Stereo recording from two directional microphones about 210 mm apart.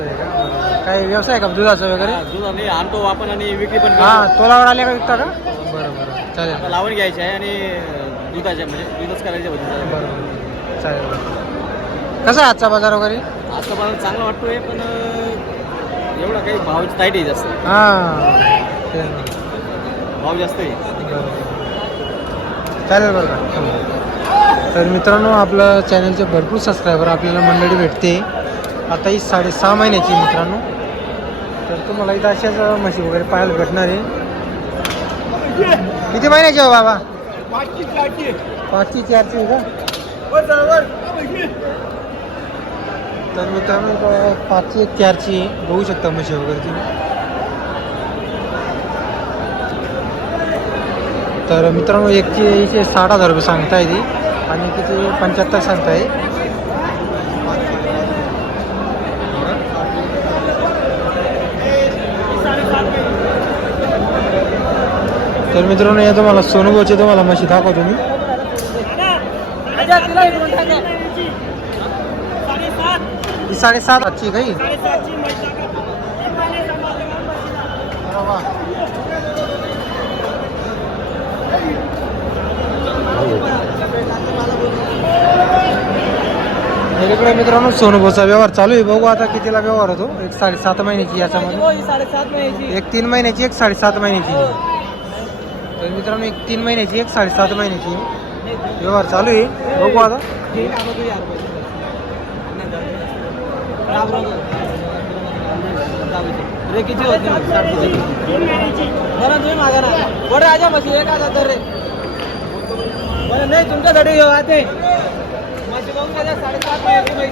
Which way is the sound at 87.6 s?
5° left (ahead or behind).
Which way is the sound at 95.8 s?
5° left (ahead or behind).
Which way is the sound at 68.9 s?
45° left (ahead or behind).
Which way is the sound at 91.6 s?
45° left (ahead or behind).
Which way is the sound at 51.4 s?
Centre (ahead or behind).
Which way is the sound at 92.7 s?
15° left (ahead or behind).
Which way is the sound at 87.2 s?
25° left (ahead or behind).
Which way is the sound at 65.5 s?
Centre (ahead or behind).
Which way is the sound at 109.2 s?
40° left (ahead or behind).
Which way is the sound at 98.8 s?
15° left (ahead or behind).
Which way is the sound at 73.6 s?
10° left (ahead or behind).